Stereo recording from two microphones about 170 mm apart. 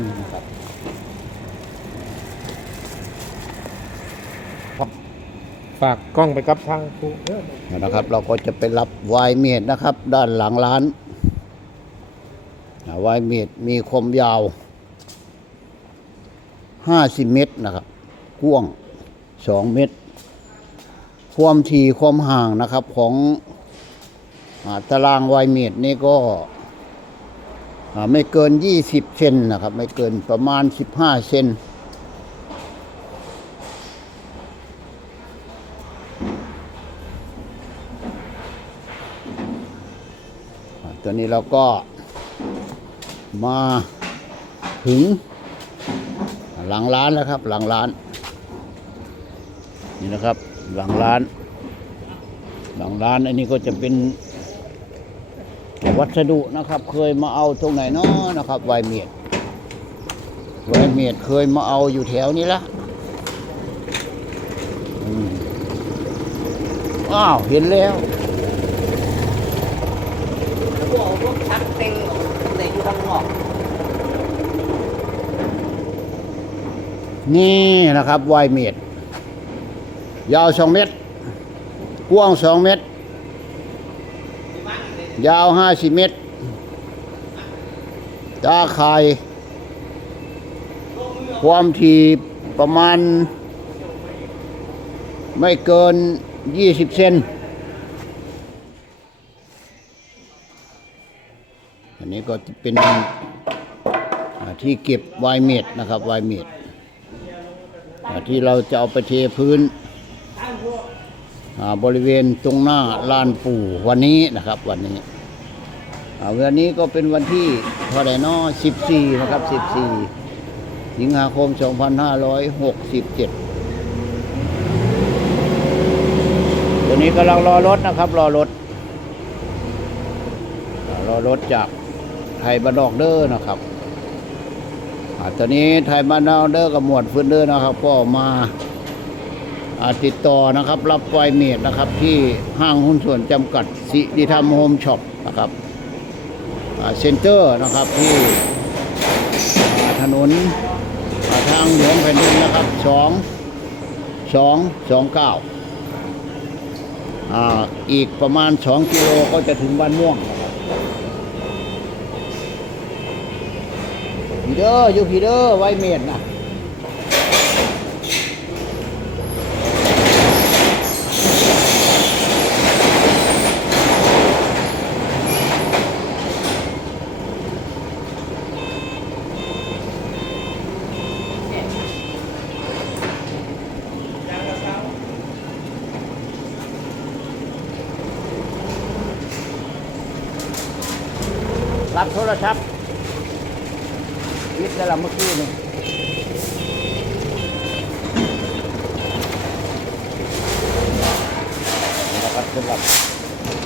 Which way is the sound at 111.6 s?
40° left (ahead or behind).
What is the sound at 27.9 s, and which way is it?
Speech, 10° left (ahead or behind).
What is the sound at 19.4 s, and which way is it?
A man's voice, 35° left (ahead or behind).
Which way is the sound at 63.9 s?
70° left (ahead or behind).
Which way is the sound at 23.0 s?
30° left (ahead or behind).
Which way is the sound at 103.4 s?
40° right (ahead or behind).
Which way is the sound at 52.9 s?
35° left (ahead or behind).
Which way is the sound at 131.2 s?
40° left (ahead or behind).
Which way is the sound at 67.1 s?
10° right (ahead or behind).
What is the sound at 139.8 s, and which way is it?
Speech, 50° left (ahead or behind).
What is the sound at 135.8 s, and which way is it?
A man's voice, 35° left (ahead or behind).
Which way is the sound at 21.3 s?
20° left (ahead or behind).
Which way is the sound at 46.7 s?
35° left (ahead or behind).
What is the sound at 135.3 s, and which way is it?
Speech, 35° left (ahead or behind).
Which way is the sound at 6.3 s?
10° left (ahead or behind).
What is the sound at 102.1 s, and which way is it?
Speech, 30° left (ahead or behind).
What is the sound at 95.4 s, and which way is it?
Speech, 35° left (ahead or behind).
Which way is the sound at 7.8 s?
35° left (ahead or behind).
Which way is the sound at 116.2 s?
40° left (ahead or behind).